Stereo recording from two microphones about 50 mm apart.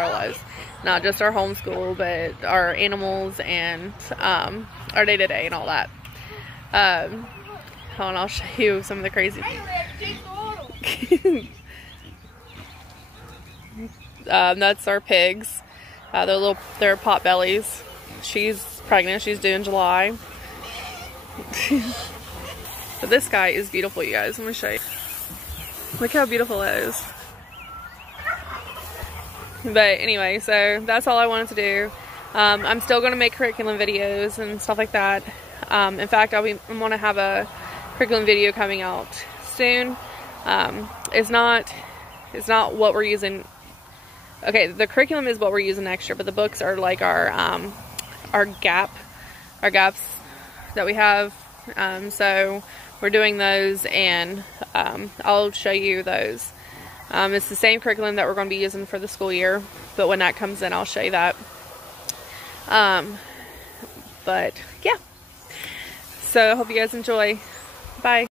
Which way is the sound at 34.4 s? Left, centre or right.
Centre.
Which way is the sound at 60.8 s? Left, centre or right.
Centre.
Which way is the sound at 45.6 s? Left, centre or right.
Centre.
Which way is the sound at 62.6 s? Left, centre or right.
Centre.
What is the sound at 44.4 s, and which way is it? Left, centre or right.
Speech, centre.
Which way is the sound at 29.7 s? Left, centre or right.
Centre.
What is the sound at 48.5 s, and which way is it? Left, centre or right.
Speech, centre.